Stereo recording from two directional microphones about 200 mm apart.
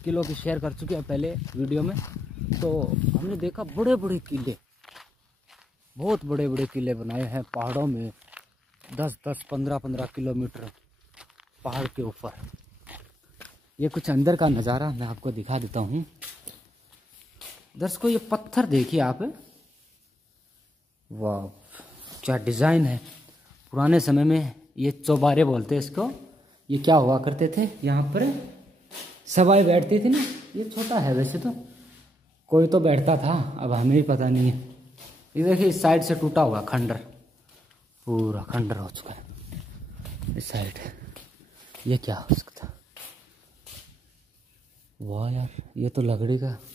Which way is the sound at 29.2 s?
35° right (ahead or behind).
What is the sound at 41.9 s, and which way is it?
Speech, 20° right (ahead or behind).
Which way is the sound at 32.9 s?
30° right (ahead or behind).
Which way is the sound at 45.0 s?
30° right (ahead or behind).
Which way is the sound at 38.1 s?
5° right (ahead or behind).